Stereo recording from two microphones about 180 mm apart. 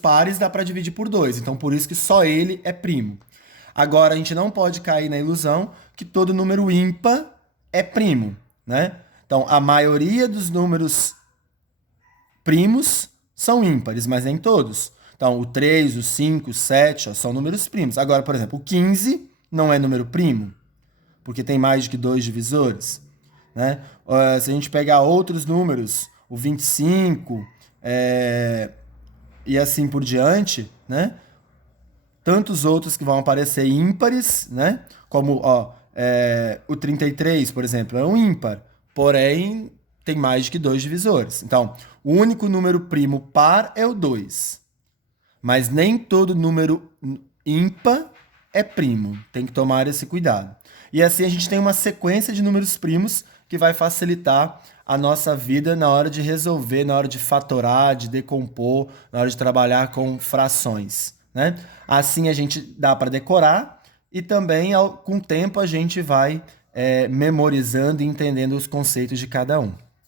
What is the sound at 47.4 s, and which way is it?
Speech, 55° right (ahead or behind).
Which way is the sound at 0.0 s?
55° right (ahead or behind).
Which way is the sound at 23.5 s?
50° right (ahead or behind).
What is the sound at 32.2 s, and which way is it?
Speech, 50° right (ahead or behind).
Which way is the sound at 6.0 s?
45° right (ahead or behind).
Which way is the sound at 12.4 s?
45° right (ahead or behind).